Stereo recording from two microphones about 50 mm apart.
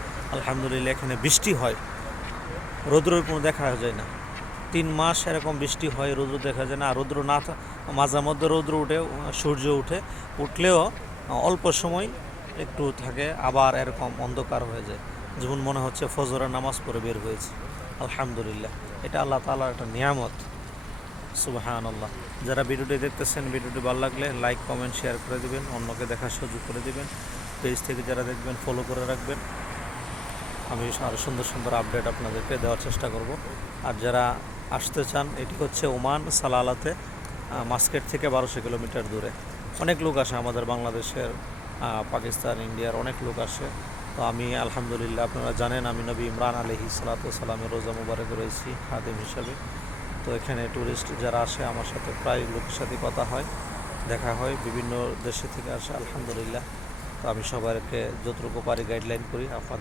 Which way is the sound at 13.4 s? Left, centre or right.
Left.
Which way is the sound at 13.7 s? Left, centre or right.
Centre.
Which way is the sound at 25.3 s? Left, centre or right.
Centre.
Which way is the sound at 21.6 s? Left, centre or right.
Centre.